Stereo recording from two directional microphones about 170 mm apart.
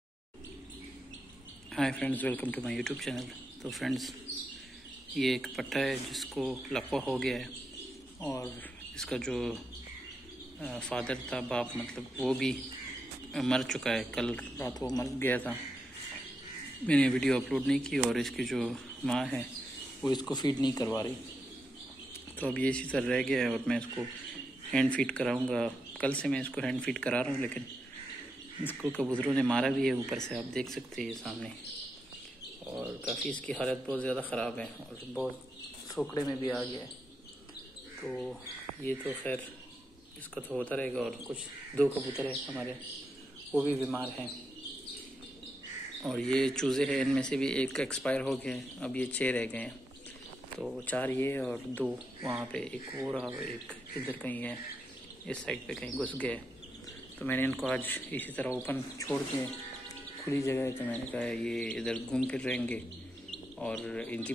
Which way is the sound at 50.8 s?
10° left (ahead or behind).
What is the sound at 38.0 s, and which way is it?
Speech, 5° left (ahead or behind).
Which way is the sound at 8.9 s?
5° left (ahead or behind).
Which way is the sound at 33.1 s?
5° left (ahead or behind).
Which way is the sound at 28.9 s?
5° left (ahead or behind).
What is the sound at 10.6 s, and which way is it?
Speech, 5° left (ahead or behind).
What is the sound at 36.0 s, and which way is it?
Speech, centre (ahead or behind).